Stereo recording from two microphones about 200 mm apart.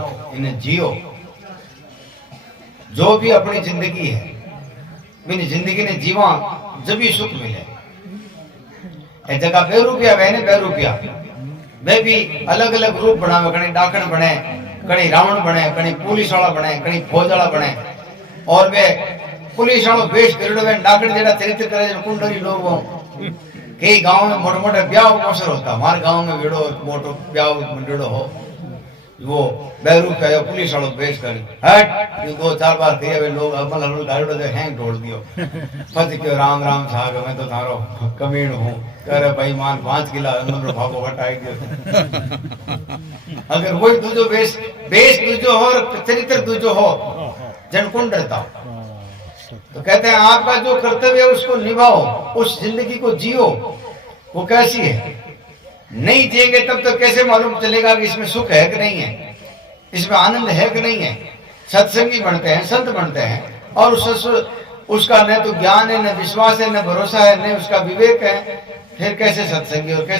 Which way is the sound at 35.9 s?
25° left (ahead or behind).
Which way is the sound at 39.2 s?
25° left (ahead or behind).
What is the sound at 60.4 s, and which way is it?
A man's voice, 25° left (ahead or behind).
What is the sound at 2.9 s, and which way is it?
A man's voice, 25° left (ahead or behind).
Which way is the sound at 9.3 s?
25° left (ahead or behind).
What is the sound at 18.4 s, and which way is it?
A man's voice, 25° left (ahead or behind).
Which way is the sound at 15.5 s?
25° left (ahead or behind).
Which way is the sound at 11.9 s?
25° left (ahead or behind).